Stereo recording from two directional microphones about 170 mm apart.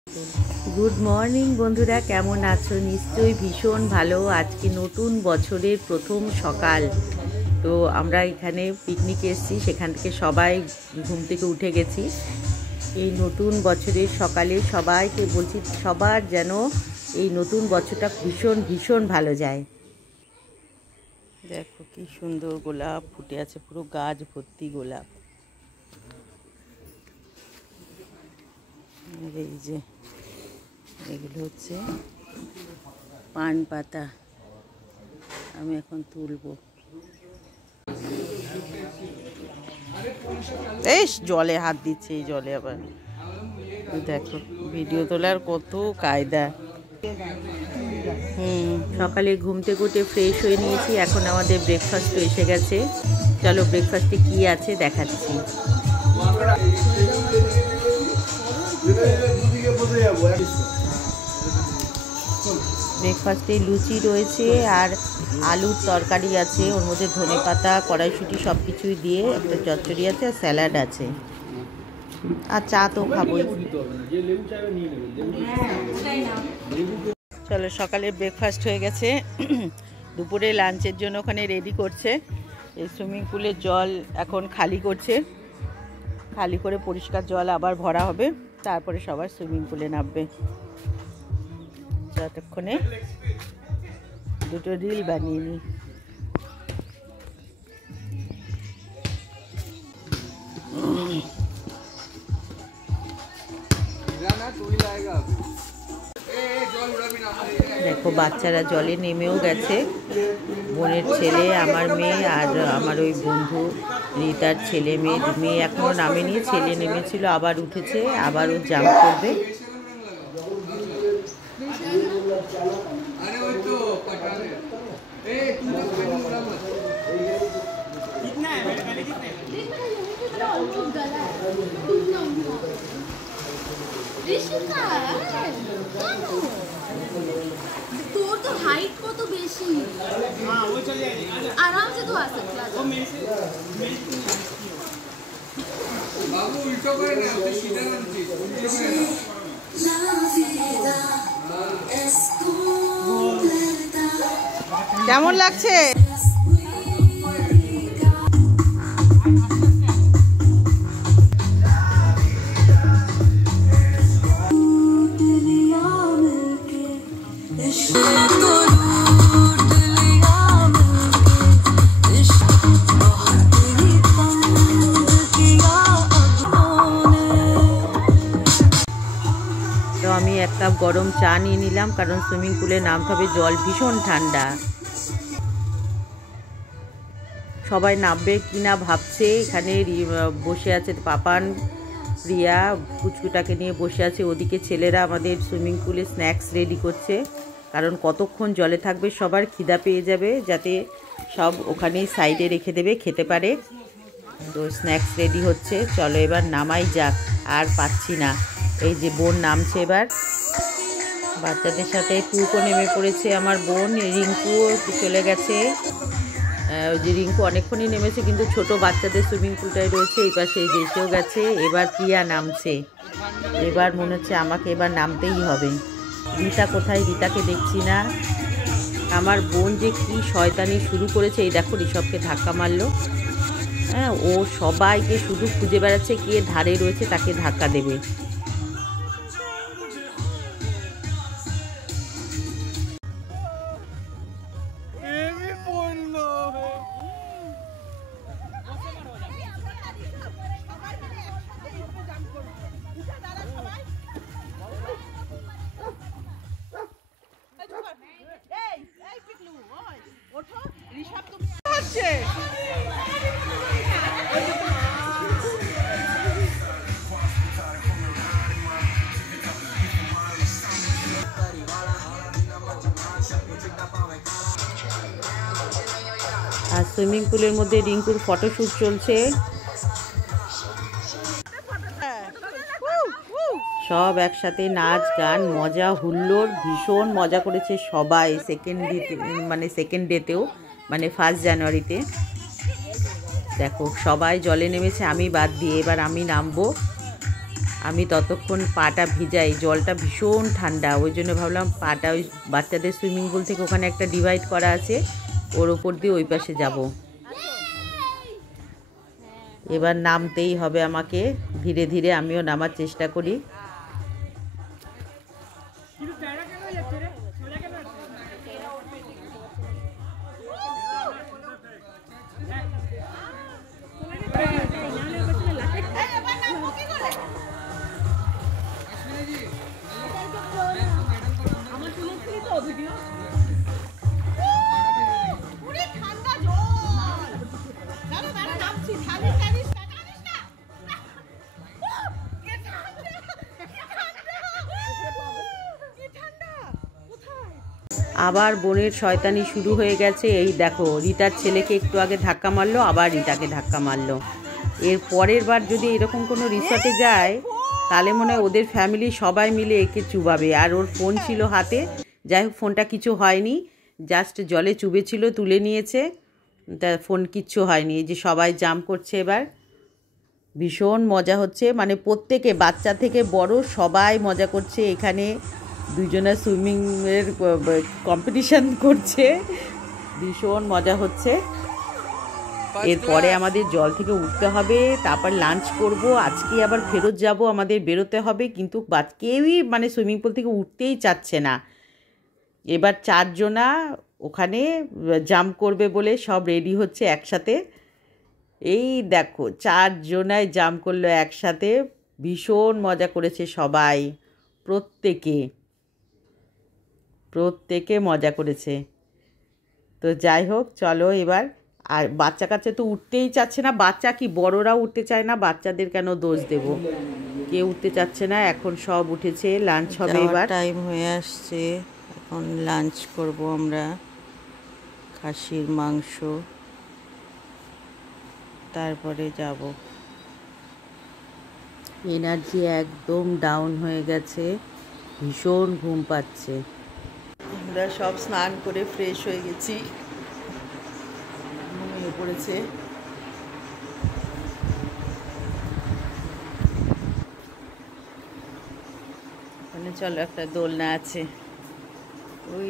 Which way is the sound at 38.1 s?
50° left (ahead or behind).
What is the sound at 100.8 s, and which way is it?
Roaring cats, 10° right (ahead or behind).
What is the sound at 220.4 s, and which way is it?
Speech, 5° left (ahead or behind).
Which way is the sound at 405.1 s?
5° left (ahead or behind).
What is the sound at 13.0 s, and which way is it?
Speech, 20° left (ahead or behind).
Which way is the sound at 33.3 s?
5° right (ahead or behind).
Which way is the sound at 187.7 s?
10° left (ahead or behind).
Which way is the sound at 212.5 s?
Centre (ahead or behind).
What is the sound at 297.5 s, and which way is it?
Music, 10° left (ahead or behind).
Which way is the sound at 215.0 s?
Centre (ahead or behind).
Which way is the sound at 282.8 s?
Centre (ahead or behind).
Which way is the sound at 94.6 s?
5° left (ahead or behind).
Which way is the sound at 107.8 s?
20° left (ahead or behind).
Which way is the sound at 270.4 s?
90° right.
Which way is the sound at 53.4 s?
Centre (ahead or behind).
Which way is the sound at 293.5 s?
5° left (ahead or behind).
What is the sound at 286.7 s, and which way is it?
Speech, 10° left (ahead or behind).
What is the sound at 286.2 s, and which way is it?
Speech, centre (ahead or behind).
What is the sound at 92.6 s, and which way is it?
Speech, centre (ahead or behind).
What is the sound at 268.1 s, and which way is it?
Music, 60° right (ahead or behind).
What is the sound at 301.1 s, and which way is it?
Speech, 5° left (ahead or behind).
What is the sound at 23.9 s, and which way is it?
Speech, centre (ahead or behind).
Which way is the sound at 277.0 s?
Centre (ahead or behind).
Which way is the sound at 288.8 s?
5° right (ahead or behind).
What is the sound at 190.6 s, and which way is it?
Speech, 10° left (ahead or behind).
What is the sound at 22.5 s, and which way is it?
Speech, centre (ahead or behind).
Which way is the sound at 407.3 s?
Centre (ahead or behind).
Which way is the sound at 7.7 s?
10° left (ahead or behind).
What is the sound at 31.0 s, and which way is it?
Speech, centre (ahead or behind).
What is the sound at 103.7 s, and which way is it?
Basketball bounce, 5° right (ahead or behind).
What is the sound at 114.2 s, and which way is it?
Speech, centre (ahead or behind).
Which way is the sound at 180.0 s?
5° left (ahead or behind).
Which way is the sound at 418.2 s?
5° left (ahead or behind).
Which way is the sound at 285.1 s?
10° left (ahead or behind).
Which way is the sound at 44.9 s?
10° right (ahead or behind).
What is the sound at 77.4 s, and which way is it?
Speech, 5° left (ahead or behind).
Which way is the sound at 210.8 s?
60° right (ahead or behind).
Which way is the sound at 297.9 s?
5° left (ahead or behind).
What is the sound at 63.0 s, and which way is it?
Speech, 10° left (ahead or behind).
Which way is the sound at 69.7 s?
5° left (ahead or behind).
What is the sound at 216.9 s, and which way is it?
Speech, 40° left (ahead or behind).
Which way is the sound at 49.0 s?
10° left (ahead or behind).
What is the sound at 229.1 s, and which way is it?
Speech, 10° left (ahead or behind).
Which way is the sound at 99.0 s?
50° right (ahead or behind).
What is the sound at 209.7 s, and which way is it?
Speech, 10° left (ahead or behind).